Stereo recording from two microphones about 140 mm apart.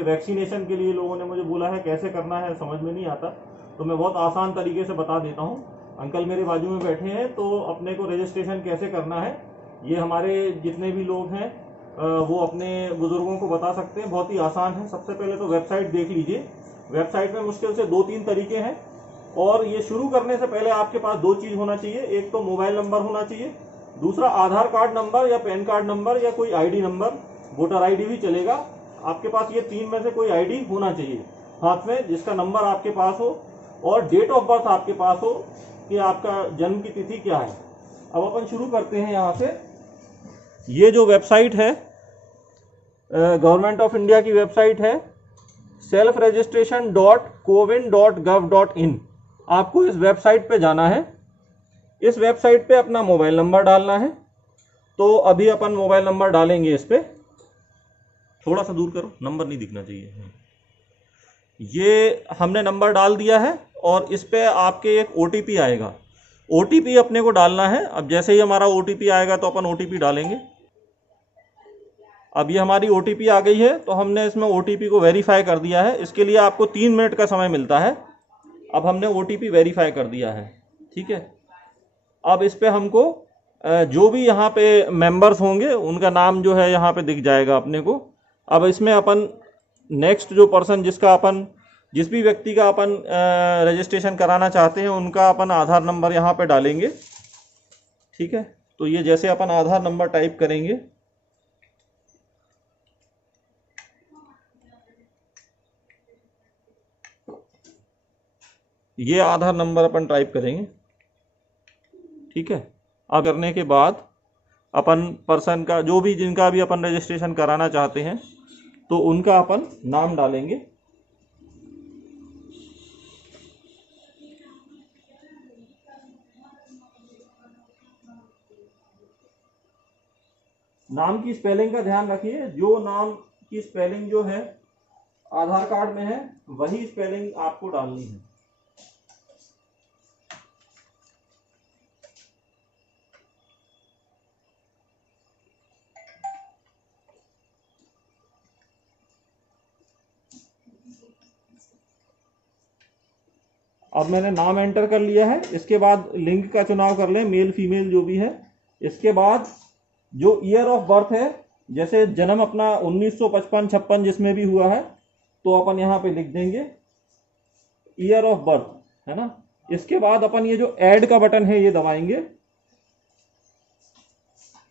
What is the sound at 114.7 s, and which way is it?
A man's voice, 30° right (ahead or behind).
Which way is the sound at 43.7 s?
10° right (ahead or behind).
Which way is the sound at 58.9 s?
30° right (ahead or behind).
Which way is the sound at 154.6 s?
60° right (ahead or behind).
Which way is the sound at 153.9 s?
75° right (ahead or behind).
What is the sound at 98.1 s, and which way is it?
A man's voice, 50° right (ahead or behind).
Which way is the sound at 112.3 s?
50° right (ahead or behind).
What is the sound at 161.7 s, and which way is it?
A man's voice, 75° right (ahead or behind).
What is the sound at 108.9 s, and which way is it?
A man's voice, 35° right (ahead or behind).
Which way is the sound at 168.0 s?
90° right.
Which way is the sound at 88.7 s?
60° right (ahead or behind).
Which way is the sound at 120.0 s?
70° right (ahead or behind).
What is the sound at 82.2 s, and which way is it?
A man's voice, 55° right (ahead or behind).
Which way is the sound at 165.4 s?
65° right (ahead or behind).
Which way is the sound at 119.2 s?
85° right.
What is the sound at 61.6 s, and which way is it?
A man's voice, 35° right (ahead or behind).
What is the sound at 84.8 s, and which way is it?
A man's voice, 40° right (ahead or behind).